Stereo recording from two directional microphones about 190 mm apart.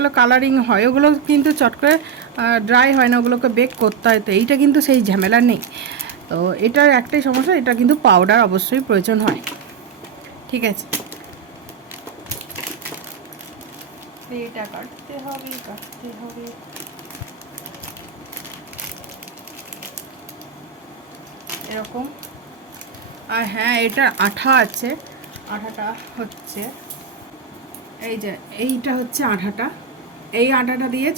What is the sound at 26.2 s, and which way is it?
Speech, 60° right (ahead or behind).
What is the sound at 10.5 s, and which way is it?
Speech, 65° right (ahead or behind).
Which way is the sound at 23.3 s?
60° right (ahead or behind).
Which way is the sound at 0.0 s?
65° right (ahead or behind).